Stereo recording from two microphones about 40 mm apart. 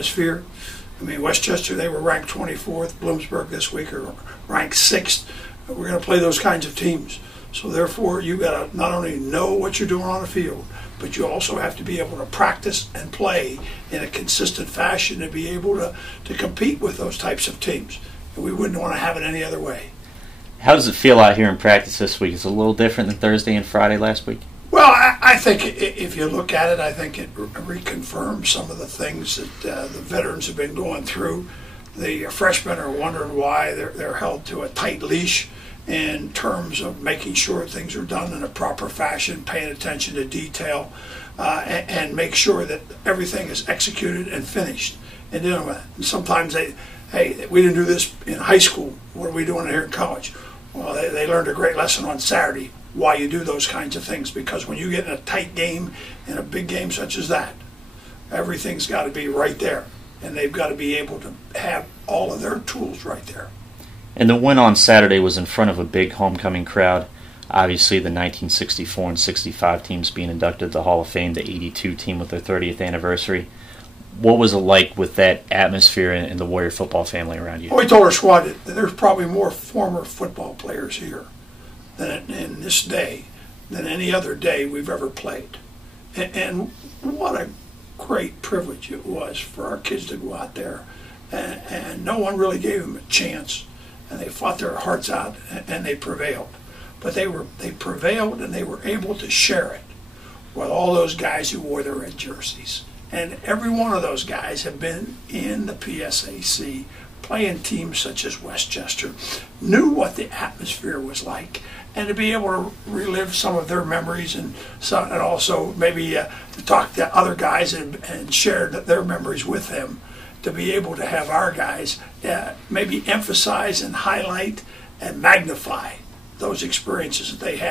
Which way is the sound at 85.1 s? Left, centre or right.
Centre.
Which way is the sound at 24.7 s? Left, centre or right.
Centre.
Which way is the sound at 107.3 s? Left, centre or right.
Centre.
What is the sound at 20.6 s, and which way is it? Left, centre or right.
A man's voice, centre.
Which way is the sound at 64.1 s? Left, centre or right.
Right.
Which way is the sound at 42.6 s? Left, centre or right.
Centre.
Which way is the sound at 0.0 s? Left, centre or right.
Centre.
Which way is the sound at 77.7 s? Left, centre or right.
Centre.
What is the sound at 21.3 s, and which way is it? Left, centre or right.
Speech, centre.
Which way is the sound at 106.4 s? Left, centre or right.
Centre.